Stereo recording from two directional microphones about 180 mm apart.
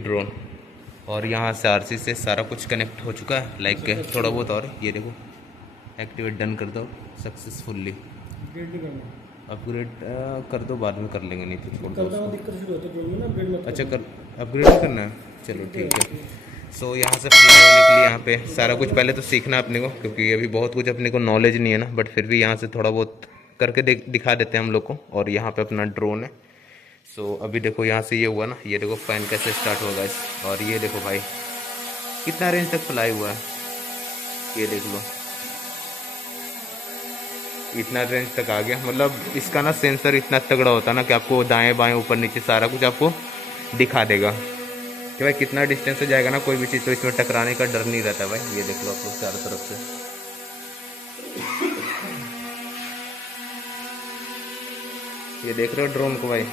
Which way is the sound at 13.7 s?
30° left (ahead or behind).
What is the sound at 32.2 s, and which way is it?
Speech, centre (ahead or behind).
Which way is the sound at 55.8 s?
15° left (ahead or behind).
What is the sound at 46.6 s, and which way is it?
Speech, 15° right (ahead or behind).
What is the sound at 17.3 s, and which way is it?
Speech, centre (ahead or behind).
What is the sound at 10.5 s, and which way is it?
A man's voice, 30° left (ahead or behind).